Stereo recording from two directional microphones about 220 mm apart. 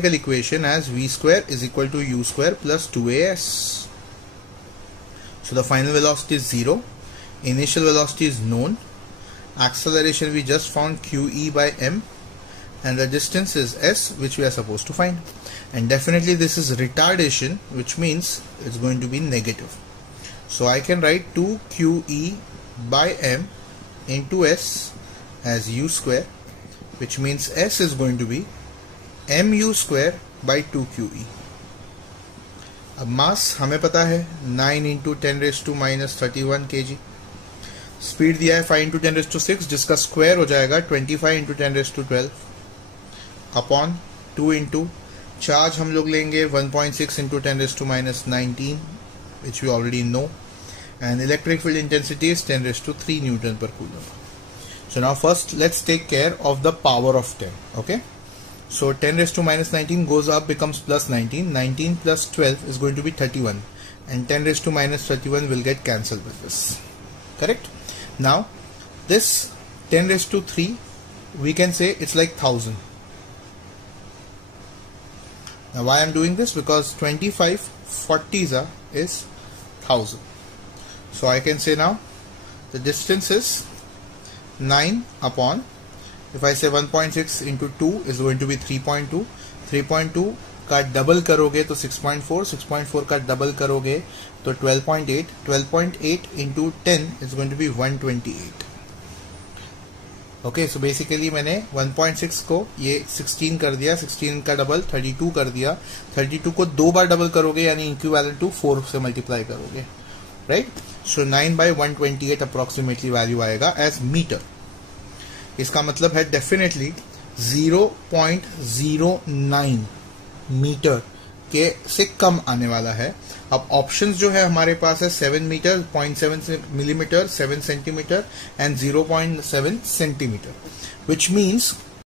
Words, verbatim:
equation as v square is equal to u square plus two a s. So the final velocity is zero, initial velocity is known, acceleration we just found qe by m, and the distance is s, which we are supposed to find. And definitely this is retardation, which means it's going to be negative. So I can write two qe by m into s as u square, which means s is going to be mu square by two qe. अब मास हमें पता है nine into ten raise to minus thirty one के जी. Speed दिया है five into ten raise to six, जिसका square हो जाएगा twenty five into ten raise to twelve upon two into charge हम लोग लेंगे one point six into ten raise to minus nineteen, which we already know, and electric field intensity is ten raise to three Newton पर coulomb. So now first let's take care of the power of ten. Okay, so ten raised to minus nineteen goes up, becomes plus nineteen. nineteen plus twelve is going to be thirty-one, and ten raised to minus thirty-one will get cancelled with this. Correct? Now this ten raised to three, we can say it's like one thousand. Now why I'm doing this? Because twenty-five forties is one thousand. So I can say now the distance is nine upon, if I say one point six into two is going to be three point two, three point two का double करोगे तो six point four, six point four का double करोगे तो twelve point eight, twelve point eight into ten is going to be one twenty-eight. Okay, so basically मैंने one point six को ये sixteen कर दिया, sixteen का डबल thirty-two कर दिया, thirty-two को दो बार डबल करोगे यानी इक्विवेलेंट टू four से मल्टीप्लाई करोगे, right? So nine by one twenty-eight approximately value आएगा as meter. इसका मतलब है definitely zero point zero nine metre के से कम आने वाला है. अब ऑप्शंस जो है हमारे पास है seven metre, zero point seven millimetre, seven centimetre and zero point seven centimetre, which means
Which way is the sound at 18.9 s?
40° left (ahead or behind).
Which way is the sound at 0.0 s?
45° left (ahead or behind).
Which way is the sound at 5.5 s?
45° left (ahead or behind).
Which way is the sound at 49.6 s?
45° left (ahead or behind).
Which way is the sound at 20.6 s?
40° left (ahead or behind).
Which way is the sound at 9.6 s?
40° left (ahead or behind).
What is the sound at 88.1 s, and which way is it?
Speech, 35° left (ahead or behind).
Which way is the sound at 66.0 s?
35° left (ahead or behind).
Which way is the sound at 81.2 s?
35° left (ahead or behind).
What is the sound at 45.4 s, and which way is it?
A man's voice, 50° left (ahead or behind).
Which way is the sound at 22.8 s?
40° left (ahead or behind).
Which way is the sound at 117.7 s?
40° left (ahead or behind).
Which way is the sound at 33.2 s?
40° left (ahead or behind).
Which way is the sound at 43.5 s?
40° left (ahead or behind).